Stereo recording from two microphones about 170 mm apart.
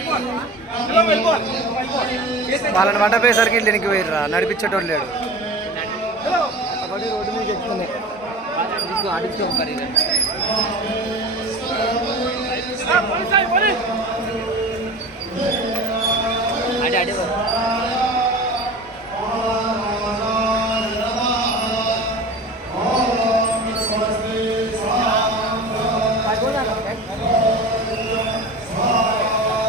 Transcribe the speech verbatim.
వాళ్ళని వంట పోయేసరికి ఇంటికి పోయిర్రా, నడిపించేటోళ్ళు లేడు. రోడ్డు మీద ఎక్కుతున్నాయి.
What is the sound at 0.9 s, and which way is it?
A man's voice, 45° left (ahead or behind).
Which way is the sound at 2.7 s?
20° left (ahead or behind).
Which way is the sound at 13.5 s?
55° right (ahead or behind).